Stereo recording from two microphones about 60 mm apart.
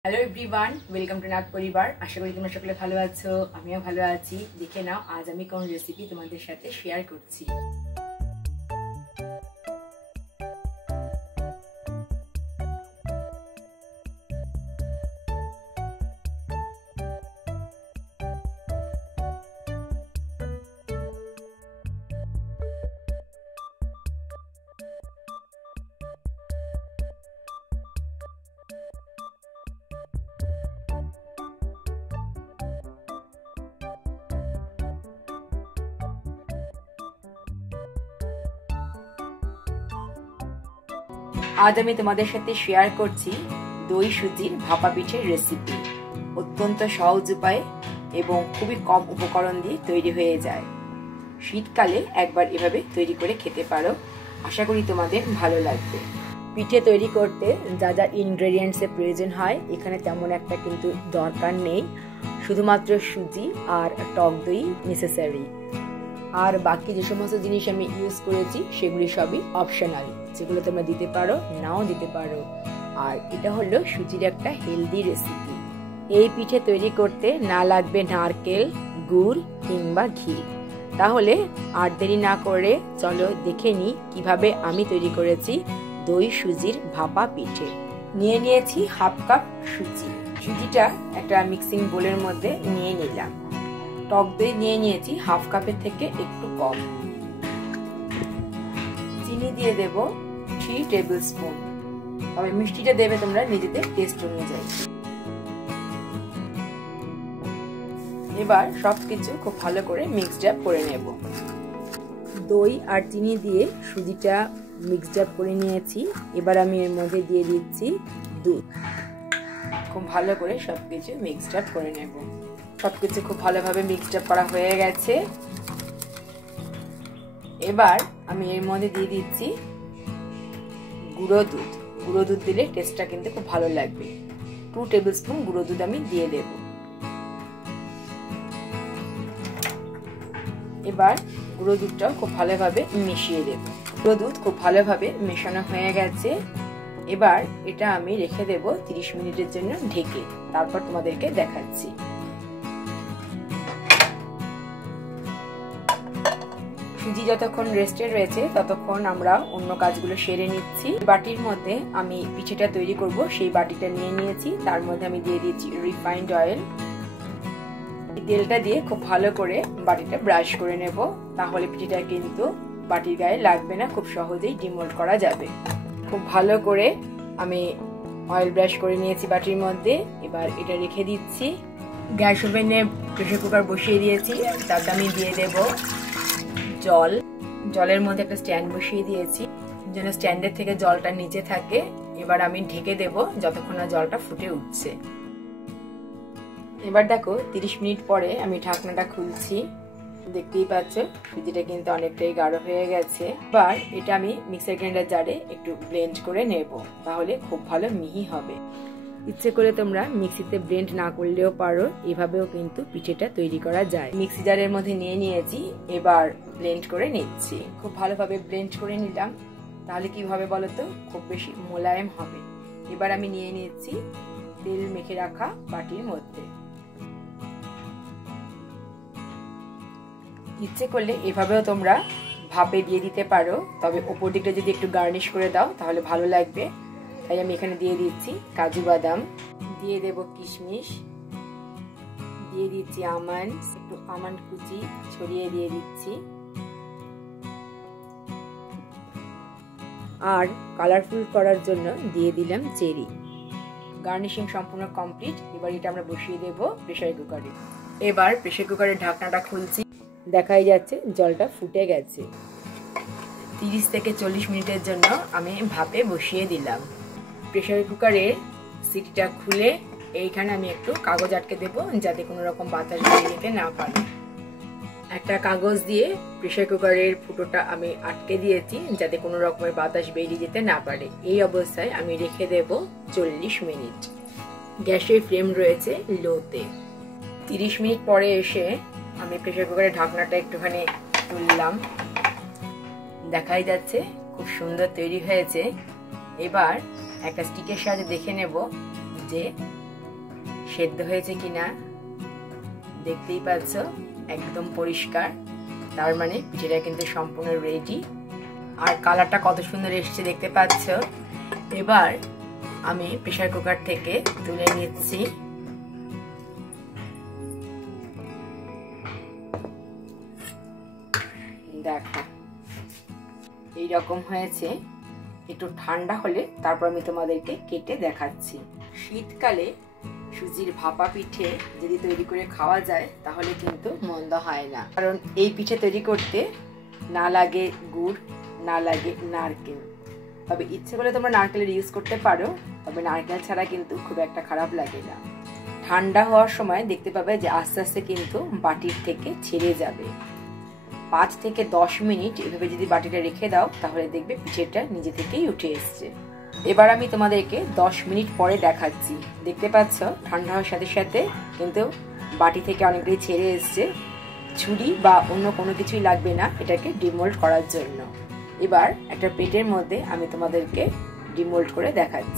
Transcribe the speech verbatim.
Hello everyone welcome to नाथ परिवार। आशा करी तुम्हारा सकले भालो आछो, आमिও भालो आছি। देखे नाओ आज आमी कोन रेसिपि तुम्हादेर साथे शेयर करছি। आज आमी तुम्हादेर साथे शेयर करছি दई सुजिर भापा पिठेर रेसिपि। अत्यंत सहज उपाय एवं खूबই कम उपकरण दिए तैरी হয়ে যায়। শীতকালে একবার এভাবে তৈরি করে খেতে পারো, আশা করি তোমাদের ভালো লাগবে। পিঠে তৈরি করতে যা যা ইনগ্রেডিয়েন্টসের প্রয়োজন হয় এখানে তেমন একটা কিন্তু দরকার নেই, শুধুমাত্র সুজি আর টক দই নেসেসারি। আর বাকি যে সমস্ত জিনিস আমি ইউজ করেছি সেগুলি সবই অপশনাল, যেগুলো তোমরা দিতে পারো নাও দিতে পারো। আর এটা হলো সুজির একটা হেলদি রেসিপি। এই পিঠে তৈরি করতে না লাগবে নারকেল, গুড় কিংবা ঘি। তাহলে আর দেরি না করে চলো দেখে নিই কিভাবে আমি তৈরি করেছি দই সুজির ভাপা পিঠে। নিয়ে নিয়েছি হাফ কাপ সুজি। সুজিটা একটা মিক্সিং বোলের মধ্যে নিয়ে নিলাম। টক দই নিয়ে নিয়েছি হাফ কাপের থেকে একটু কম। চিনি দিয়ে দেব থ্রি টেবিল স্পুন, তবে মিষ্টিটা দেবে তোমরা নিজেদের টেস্ট অনুযায়ী। এবার সবকিছু খুব ভালো করে মিক্সড আপ করে নেব। দই আর চিনি দিয়ে সুজিটা মিক্সড আপ করে নিয়েছি। এবার আমি এর মধ্যে দিয়ে দিচ্ছি দুধ। খুব ভালো করে সবকিছু মিক্সড আপ করে নেব। সবকিছু খুব ভালোভাবে মিক্সড আপ করা হয়ে গেছে। এবার আমি এর মধ্যে দিয়ে দিচ্ছি গুঁড়ো দুধ। গুঁড়ো দুধ দিলে টেস্টটা কিন্তু খুব ভালো লাগবে। টু টেবিল স্পুন গুঁড়ো দুধ আমি দিয়ে দেব। এবার গুঁড়ো দুধটাও খুব ভালোভাবে মিশিয়ে দেব। গুঁড়ো দুধ খুব ভালোভাবে মেশানো হয়ে গেছে। এবার এটা আমি রেখে দেব তিরিশ মিনিটের জন্য ঢেকে, তারপর তোমাদেরকে দেখাচ্ছি। সুজি যতক্ষণ রেস্টে রয়েছে ততক্ষণ আমরা অন্য কাজগুলো সেরে নিচ্ছি। বাটির মধ্যে আমি পিঠেটা তৈরি করব সেই বাটিটা নিয়ে নিয়েছি। তার মধ্যে আমি দিয়ে দিচ্ছি রিফাইন্ড অয়েল। তেলটা দিয়ে খুব ভালো করে বাটিটা ব্রাশ করে নেব, তাহলে পিঠেটা কিন্তু বাটির গায়ে লাগবে না, খুব সহজেই ডিমোল্ড করা যাবে। খুব ভালো করে আমি অয়েল ব্রাশ করে নিয়েছি বাটির মধ্যে। এবার এটা রেখে দিচ্ছি। গ্যাস ওভেনে প্রেসার কুকার বসিয়ে দিয়েছি, তাতে আমি দিয়ে দেব জল। জলের মধ্যে একটা স্ট্যান্ড বসিয়ে দিয়েছি যেন স্ট্যান্ডের থেকে জলটা নিচে থাকে। এবার আমি ঢেকে দেব যতক্ষণ না জলটা ফুটে উঠছে। এবার দেখো তিরিশ মিনিট পরে আমি ঢাকনাটা খুলছি। দেখতেই পাচ্ছ সুজিটা কিন্তু অনেকটাই গাঢ় হয়ে গেছে। এবার এটা আমি মিক্সার গ্রাইন্ডার জারে একটু ব্লেন্ড করে নেব, তাহলে খুব ভালো মিহি হবে। ইচ্ছে করে তোমরা মিক্সিতে ব্লেন্ড না করলেও পারো, এভাবেও কিন্তু পিঠেটা তৈরি করা যায়। মিক্সি জারের মধ্যে নিয়ে নিয়েছি, এবার ব্লেন্ড করে নিচ্ছি। খুব ভালোভাবে ব্লেন্ড করে নিলাম, তাহলে কি হবে বলতো, খুব বেশি মোলায়েম হবে। এবার আমি নিয়ে নিচ্ছি তেল মেখে রাখা বাটির মধ্যে। ইচ্ছে করলে এভাবেও তোমরা ভাপে দিয়ে দিতে পারো, তবে ওপর দিকটা যদি একটু গার্নিশ করে দাও তাহলে ভালো লাগবে। তাই আমি এখানে দিয়ে দিচ্ছি কাজু বাদাম, দিয়ে দেব কিশমিশ, দিয়ে দিচ্ছি আমন্ড, একটু আমন্ড কুচি ছড়িয়ে দিয়ে দিচ্ছি। আর কালারফুল করার জন্য দিয়ে দিলাম চেরি। গার্নিশিং সম্পূর্ণ কমপ্লিট। এবার এটা আমরা বসিয়ে দেব প্রেসার কুকারে। এবার প্রেসার কুকারের ঢাকনাটা খুলছি, দেখাই যাচ্ছে জলটা ফুটে গেছে। তিরিশ থেকে চল্লিশ মিনিটের জন্য আমি ভাপে বসিয়ে দিলাম। প্রেসার কুকারের সিটিটা খুলে এইখানে আমি একটু কাগজ আটকে দেবো, যাতে কোনো রকম বাতাস বেরিয়ে যেতে না পারে। একটা কাগজ দিয়ে প্রেসার কুকারের ফুটোটা আমি আটকে দিয়েছি, যাতে কোনো রকমের বাতাস বেরিয়ে যেতে না পারে। এই অবস্থায় আমি রেখে দেব চল্লিশ মিনিট। গ্যাসের ফ্লেম রয়েছে লোতে। তিরিশ মিনিট পরে এসে আমি প্রেসার কুকারের ঢাকনাটা একটুখানি তুললাম, দেখাই যাচ্ছে খুব সুন্দর তৈরি হয়েছে। এবার একটা স্টিকের সাহায্যে দেখে নেব যে সেদ্ধ হয়েছে কিনা। দেখতেই পাচ্ছ একদম পরিষ্কার, তার মানে পিঠেটা কিন্তু সম্পূর্ণ রেডি। আর কালারটা কত সুন্দর এসছে দেখতে পাচ্ছ। এবার আমি প্রেসার কুকার থেকে তুলে নিচ্ছি। দেখো এইরকম হয়েছে। একটু ঠান্ডা হলে তারপর আমি তোমাদেরকে কেটে দেখাচ্ছি। শীতকালে সুজির ভাপা পিঠে যদি তৈরি করে খাওয়া যায় তাহলে কিন্তু মন্দ হয় না, কারণ এই পিঠে তৈরি করতে না লাগে গুড়, না লাগে নারকেল। তবে ইচ্ছে করলে তোমরা নারকেলের ইউজ করতে পারো, তবে নারকেল ছাড়া কিন্তু খুব একটা খারাপ লাগে না। ঠান্ডা হওয়ার সময় দেখতে পাবে যে আস্তে আস্তে কিন্তু বাটির থেকে ছেড়ে যাবে। পাঁচ থেকে দশ মিনিট এভাবে যদি বাটিটা রেখে দাও তাহলে দেখবে পিঠেটা নিজে থেকেই উঠে এসছে। এবার আমি তোমাদেরকে দশ মিনিট পরে দেখাচ্ছি। দেখতে পাচ্ছ ঠান্ডা হওয়ার সাথে সাথে কিন্তু বাটি থেকে অনেকটাই ছেড়ে এসছে। ছুরি বা অন্য কোনো কিছুই লাগবে না এটাকে ডিমোল্ড করার জন্য। এবার একটা প্লেটের মধ্যে আমি তোমাদেরকে ডিমোল্ড করে দেখাচ্ছি।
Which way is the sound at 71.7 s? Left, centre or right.
Right.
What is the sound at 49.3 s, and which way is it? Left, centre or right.
Speech, right.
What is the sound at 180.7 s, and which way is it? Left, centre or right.
Speech, right.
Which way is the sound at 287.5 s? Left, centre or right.
Right.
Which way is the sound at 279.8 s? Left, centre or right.
Right.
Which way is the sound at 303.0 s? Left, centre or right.
Centre.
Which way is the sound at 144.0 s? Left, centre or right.
Centre.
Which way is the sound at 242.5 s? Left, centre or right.
Right.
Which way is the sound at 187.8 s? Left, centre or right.
Centre.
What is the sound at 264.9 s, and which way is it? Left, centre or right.
Speech, right.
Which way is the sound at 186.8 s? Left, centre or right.
Right.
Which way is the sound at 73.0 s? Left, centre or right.
Right.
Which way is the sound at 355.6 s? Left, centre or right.
Right.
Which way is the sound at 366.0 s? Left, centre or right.
Right.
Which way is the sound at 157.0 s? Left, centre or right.
Right.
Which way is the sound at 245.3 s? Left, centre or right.
Right.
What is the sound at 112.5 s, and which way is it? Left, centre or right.
Speech, right.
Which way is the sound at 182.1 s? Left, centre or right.
Right.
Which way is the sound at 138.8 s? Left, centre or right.
Left.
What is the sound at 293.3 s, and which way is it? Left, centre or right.
Speech, right.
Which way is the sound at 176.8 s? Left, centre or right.
Right.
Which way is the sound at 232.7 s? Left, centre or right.
Right.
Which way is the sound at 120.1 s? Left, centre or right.
Right.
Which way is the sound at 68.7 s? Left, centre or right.
Right.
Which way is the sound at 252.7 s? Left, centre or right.
Right.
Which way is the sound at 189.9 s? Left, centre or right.
Right.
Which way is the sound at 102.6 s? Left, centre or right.
Right.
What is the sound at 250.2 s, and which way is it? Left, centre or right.
Speech, right.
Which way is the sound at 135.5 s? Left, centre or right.
Centre.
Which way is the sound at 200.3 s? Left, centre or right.
Right.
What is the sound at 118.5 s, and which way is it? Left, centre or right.
Speech, right.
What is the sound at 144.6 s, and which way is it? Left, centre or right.
Speech, centre.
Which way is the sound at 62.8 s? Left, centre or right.
Right.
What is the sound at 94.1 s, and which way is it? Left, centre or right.
Speech, right.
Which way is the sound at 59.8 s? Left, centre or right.
Right.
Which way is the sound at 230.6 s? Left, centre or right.
Right.